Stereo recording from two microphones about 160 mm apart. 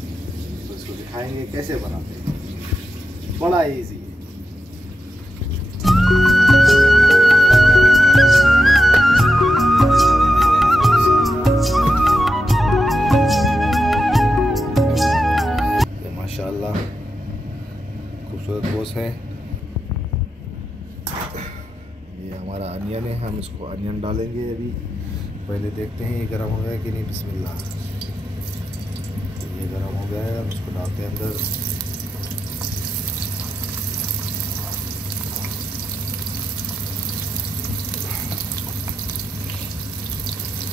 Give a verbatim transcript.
तो इसको दिखाएंगे कैसे बनाते हैं, बड़ा इजी। माशाल्लाह खूबसूरत गोश्त है। ये हमारा अनियन है, हम इसको अनियन डालेंगे अभी। पहले देखते हैं ये गर्म हो गया कि नहीं। बिस्मिल्लाह, ये गर्म हो गया है, हम इसको डालते हैं अंदर।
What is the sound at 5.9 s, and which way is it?
Music, centre (ahead or behind).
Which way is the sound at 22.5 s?
40° right (ahead or behind).